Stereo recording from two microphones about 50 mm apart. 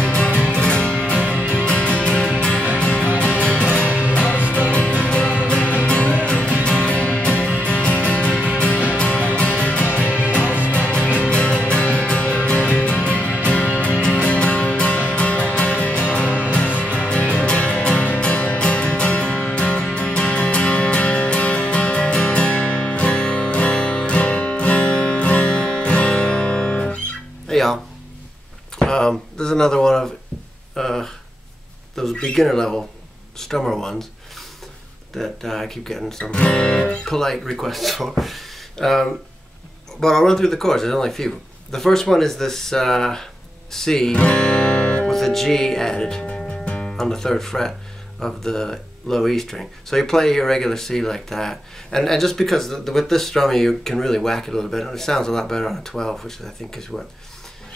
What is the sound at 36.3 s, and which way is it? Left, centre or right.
Speech, left.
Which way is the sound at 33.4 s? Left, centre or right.
Centre.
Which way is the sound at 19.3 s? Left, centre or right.
Left.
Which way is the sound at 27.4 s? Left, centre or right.
Centre.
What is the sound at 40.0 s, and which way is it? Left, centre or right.
Speech, centre.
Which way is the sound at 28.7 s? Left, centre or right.
Centre.